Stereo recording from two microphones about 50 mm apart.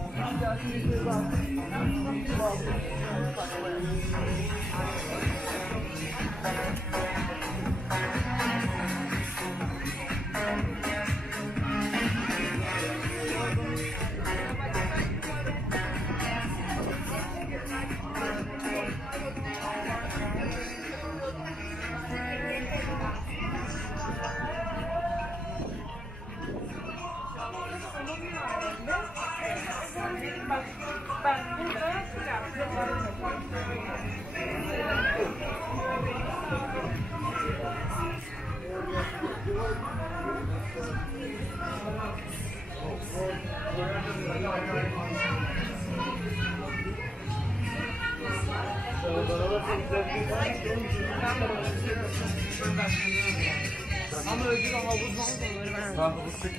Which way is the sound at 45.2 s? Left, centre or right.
Centre.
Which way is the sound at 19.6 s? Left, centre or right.
Centre.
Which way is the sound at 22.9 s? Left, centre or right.
Centre.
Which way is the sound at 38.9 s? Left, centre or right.
Centre.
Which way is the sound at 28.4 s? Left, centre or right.
Centre.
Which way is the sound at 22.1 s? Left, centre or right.
Centre.